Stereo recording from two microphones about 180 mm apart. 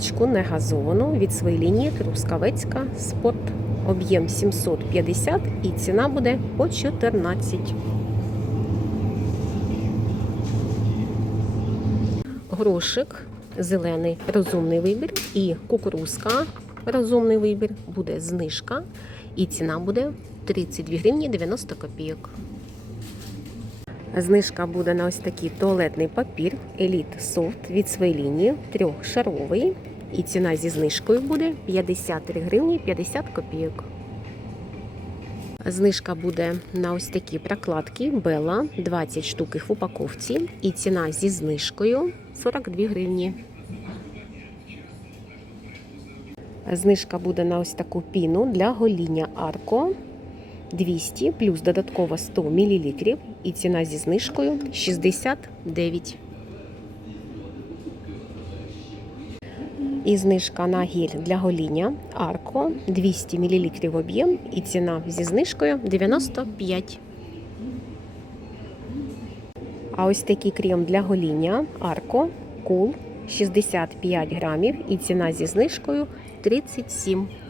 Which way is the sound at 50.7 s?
5° right (ahead or behind).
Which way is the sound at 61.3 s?
5° right (ahead or behind).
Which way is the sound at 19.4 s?
5° right (ahead or behind).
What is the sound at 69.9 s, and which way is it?
Speech, 5° right (ahead or behind).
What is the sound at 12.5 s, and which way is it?
Speech, 5° right (ahead or behind).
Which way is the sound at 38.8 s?
Centre (ahead or behind).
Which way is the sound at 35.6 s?
Centre (ahead or behind).